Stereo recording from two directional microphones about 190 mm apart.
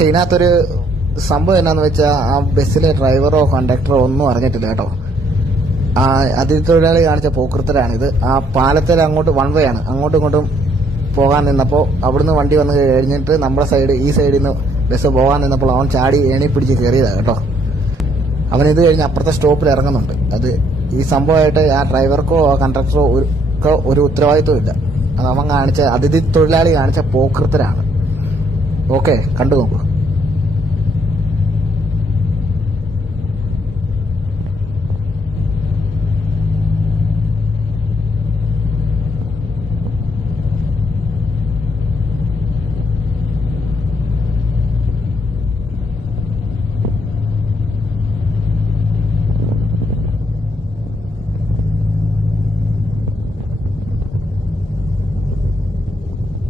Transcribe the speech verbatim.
ഇതിനകത്തൊരു സംഭവം എന്നാന്ന് വെച്ചാൽ ആ ബസ്സിലെ ഡ്രൈവറോ കണ്ടക്ടറോ ഒന്നും അറിഞ്ഞിട്ടില്ല കേട്ടോ. ആ അതിഥി തൊഴിലാളി കാണിച്ച പോക്കൃത്തരാണിത്. ആ പാലത്തിൽ അങ്ങോട്ട് വൺ വേ ആണ്, അങ്ങോട്ടും ഇങ്ങോട്ടും പോകാൻ നിന്നപ്പോൾ അവിടുന്ന് വണ്ടി വന്ന് കഴിഞ്ഞിട്ട് നമ്മുടെ സൈഡ് ഈ സൈഡിൽ നിന്ന് ബസ് പോകാൻ നിന്നപ്പോൾ അവൻ ചാടി ഏണി പിടിച്ച് കയറിയതാണ് കേട്ടോ. അവനിത് കഴിഞ്ഞ് അപ്പുറത്തെ സ്റ്റോപ്പിൽ ഇറങ്ങുന്നുണ്ട്. അത് ഈ സംഭവമായിട്ട് ആ ഡ്രൈവർക്കോ ആ കണ്ടക്ടറോ ഒക്കെ ഒരു ഉത്തരവാദിത്വം ഇല്ല. അത് അവൻ കാണിച്ച അതിഥി തൊഴിലാളി കാണിച്ച പോക്കൃത്തരാണ്. ഓക്കെ, കണ്ടു നോക്കൂ.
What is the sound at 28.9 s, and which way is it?
Speech, 15° right (ahead or behind).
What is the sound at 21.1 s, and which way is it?
Speech, 15° right (ahead or behind).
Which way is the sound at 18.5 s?
20° right (ahead or behind).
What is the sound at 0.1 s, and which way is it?
A man's voice, 20° right (ahead or behind).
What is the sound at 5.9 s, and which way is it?
Speech, 15° right (ahead or behind).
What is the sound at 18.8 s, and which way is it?
Speech, 20° right (ahead or behind).